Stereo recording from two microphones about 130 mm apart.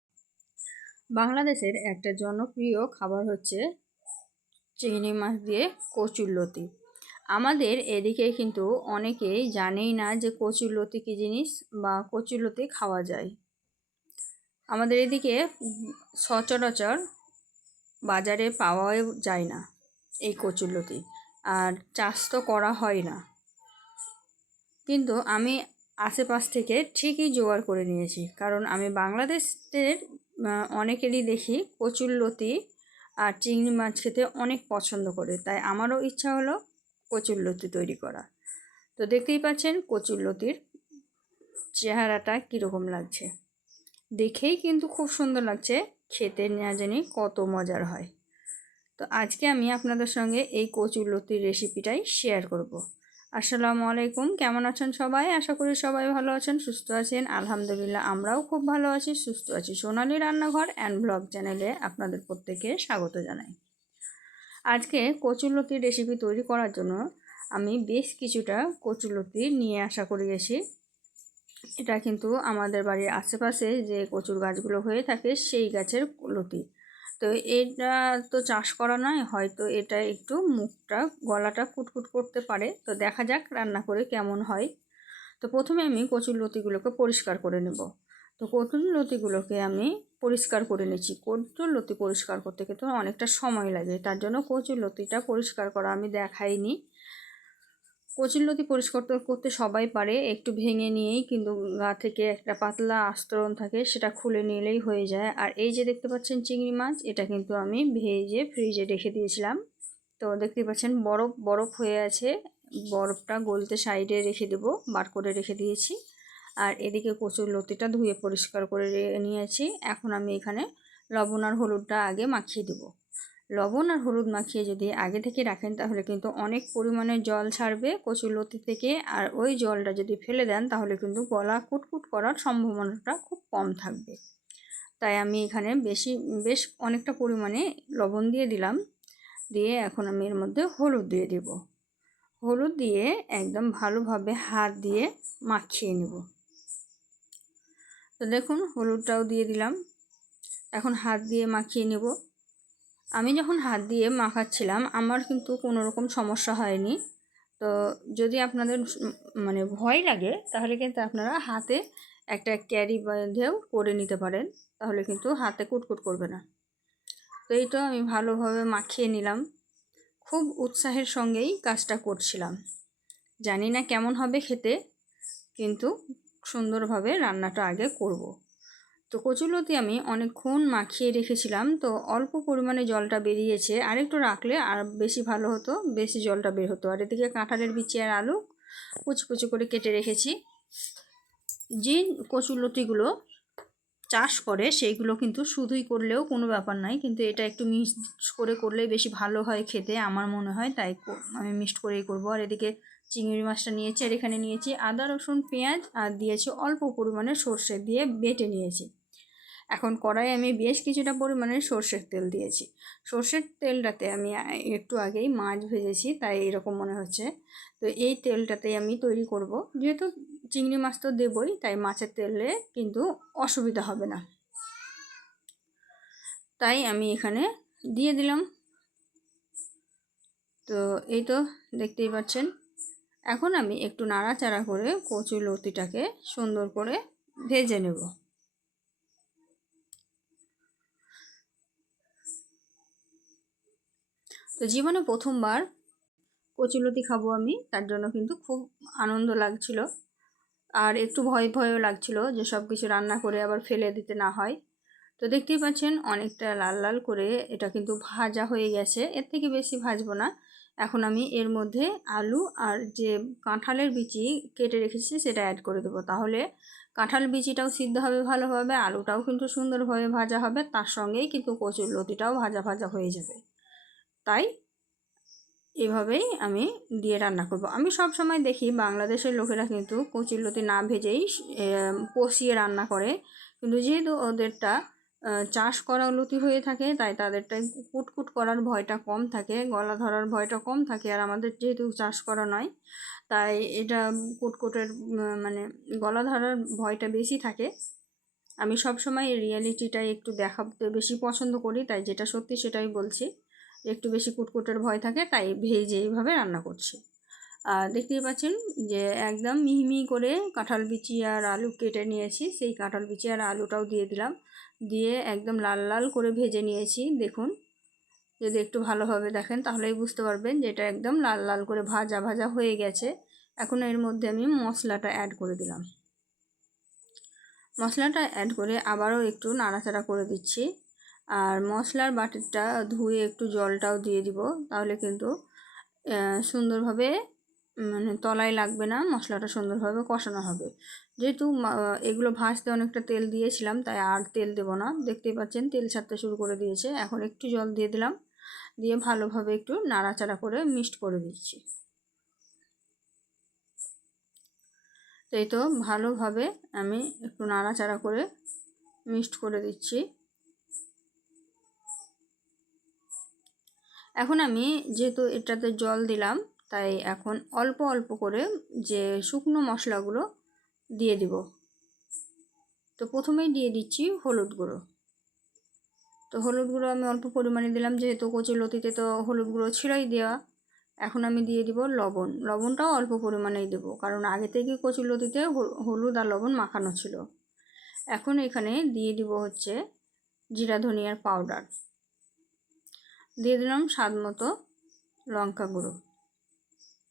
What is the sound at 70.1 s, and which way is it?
Speech, 15° right (ahead or behind).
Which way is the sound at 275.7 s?
15° right (ahead or behind).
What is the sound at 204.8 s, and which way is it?
Speech, 20° right (ahead or behind).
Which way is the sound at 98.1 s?
10° right (ahead or behind).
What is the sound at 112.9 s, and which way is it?
Speech, 15° right (ahead or behind).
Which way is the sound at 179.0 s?
10° right (ahead or behind).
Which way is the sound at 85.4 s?
10° right (ahead or behind).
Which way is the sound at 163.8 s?
5° right (ahead or behind).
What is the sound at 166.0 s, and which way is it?
Speech, 15° right (ahead or behind).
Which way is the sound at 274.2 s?
20° right (ahead or behind).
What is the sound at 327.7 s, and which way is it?
A woman's voice, 10° right (ahead or behind).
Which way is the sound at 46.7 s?
10° right (ahead or behind).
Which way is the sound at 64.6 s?
10° right (ahead or behind).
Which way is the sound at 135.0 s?
5° right (ahead or behind).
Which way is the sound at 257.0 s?
15° right (ahead or behind).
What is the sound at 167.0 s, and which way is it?
Speech, 5° right (ahead or behind).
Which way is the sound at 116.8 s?
5° right (ahead or behind).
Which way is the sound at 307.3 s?
Centre (ahead or behind).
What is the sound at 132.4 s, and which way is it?
A woman's voice, 5° right (ahead or behind).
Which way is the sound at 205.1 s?
10° right (ahead or behind).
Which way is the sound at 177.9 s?
25° right (ahead or behind).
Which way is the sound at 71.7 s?
10° right (ahead or behind).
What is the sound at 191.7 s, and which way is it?
Speech, 10° left (ahead or behind).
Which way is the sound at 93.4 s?
10° right (ahead or behind).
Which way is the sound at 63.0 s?
20° right (ahead or behind).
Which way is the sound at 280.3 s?
15° right (ahead or behind).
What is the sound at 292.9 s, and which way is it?
A woman's voice, 15° right (ahead or behind).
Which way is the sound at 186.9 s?
5° right (ahead or behind).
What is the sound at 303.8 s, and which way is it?
Speech, 15° right (ahead or behind).